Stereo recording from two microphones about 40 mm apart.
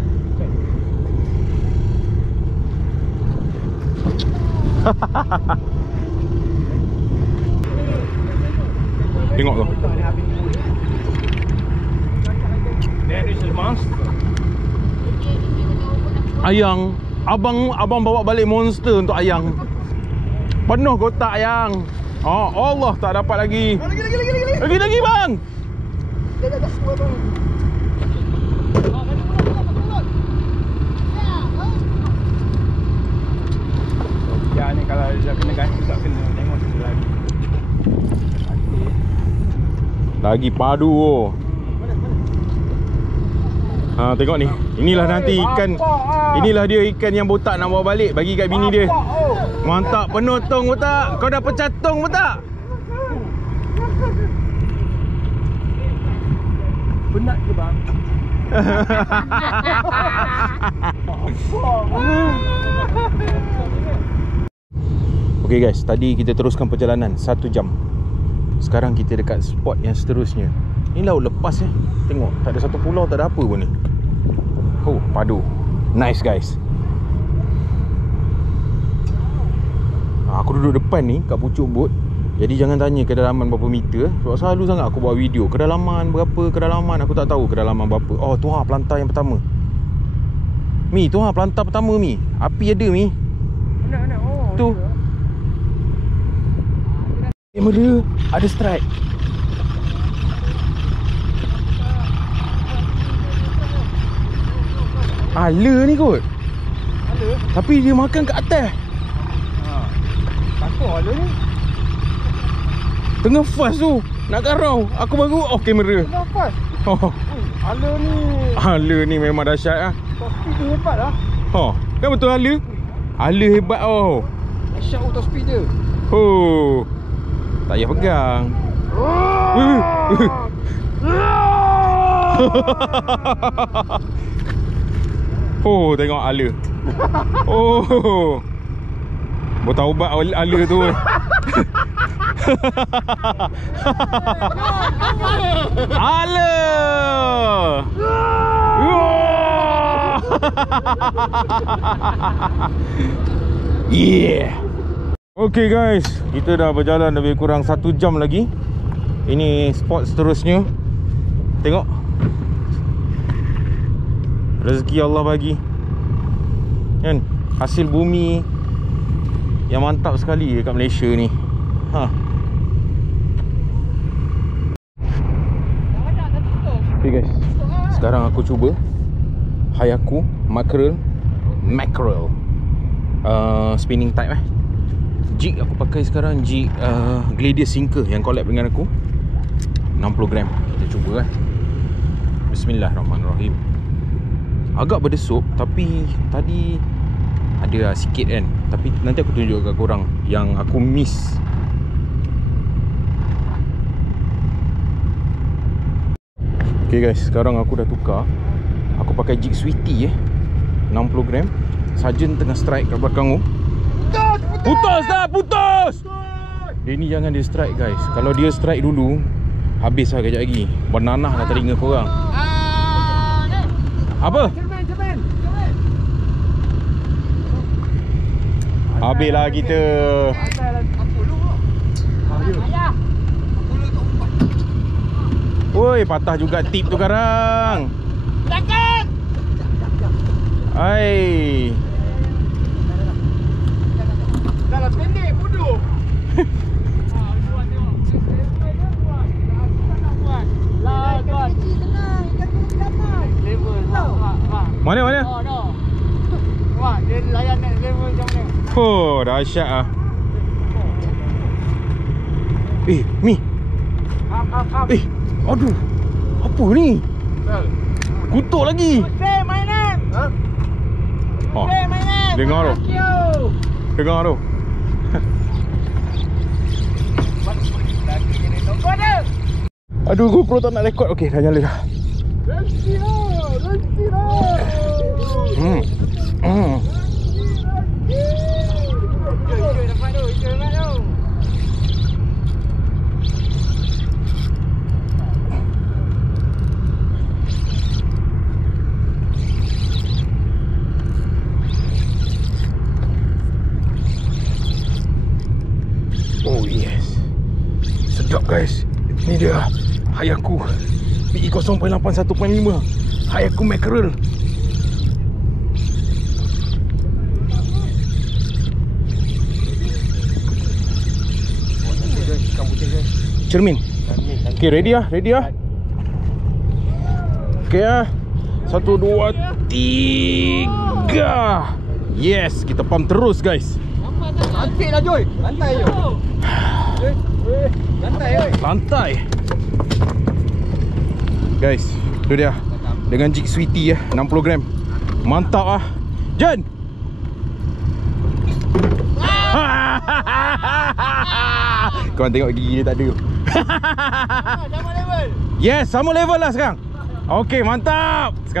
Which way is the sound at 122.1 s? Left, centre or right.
Centre.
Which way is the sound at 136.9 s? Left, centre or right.
Left.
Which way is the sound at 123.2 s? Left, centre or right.
Centre.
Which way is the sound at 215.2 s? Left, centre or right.
Centre.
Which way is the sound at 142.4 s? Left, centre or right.
Centre.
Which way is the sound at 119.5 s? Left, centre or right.
Centre.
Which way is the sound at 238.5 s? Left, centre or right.
Centre.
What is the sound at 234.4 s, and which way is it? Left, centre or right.
Vehicle, centre.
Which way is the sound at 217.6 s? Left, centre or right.
Left.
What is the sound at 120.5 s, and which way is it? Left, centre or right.
Speech, left.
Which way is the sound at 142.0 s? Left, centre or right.
Left.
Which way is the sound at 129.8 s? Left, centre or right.
Left.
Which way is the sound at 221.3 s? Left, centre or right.
Centre.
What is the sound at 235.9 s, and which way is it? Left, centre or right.
Speech, centre.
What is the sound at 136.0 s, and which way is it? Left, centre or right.
Speech, centre.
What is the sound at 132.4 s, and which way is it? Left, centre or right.
Vehicle, centre.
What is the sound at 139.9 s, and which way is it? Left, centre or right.
Speech, centre.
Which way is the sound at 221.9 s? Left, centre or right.
Centre.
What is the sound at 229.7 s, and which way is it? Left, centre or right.
Speech, left.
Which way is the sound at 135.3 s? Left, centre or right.
Left.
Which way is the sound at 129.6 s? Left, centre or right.
Centre.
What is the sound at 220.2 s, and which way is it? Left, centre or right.
Speech, centre.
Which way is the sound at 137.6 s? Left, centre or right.
Centre.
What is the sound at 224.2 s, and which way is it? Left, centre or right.
Speech, centre.